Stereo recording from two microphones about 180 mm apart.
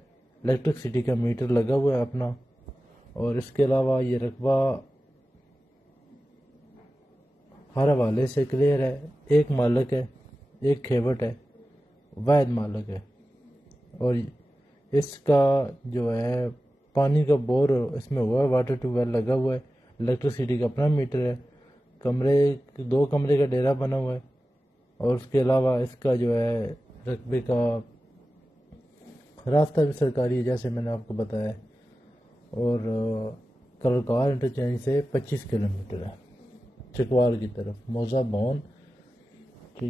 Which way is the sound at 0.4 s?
15° left (ahead or behind).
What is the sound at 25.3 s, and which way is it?
A man's voice, 15° left (ahead or behind).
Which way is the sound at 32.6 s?
20° left (ahead or behind).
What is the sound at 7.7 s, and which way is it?
Speech, 15° left (ahead or behind).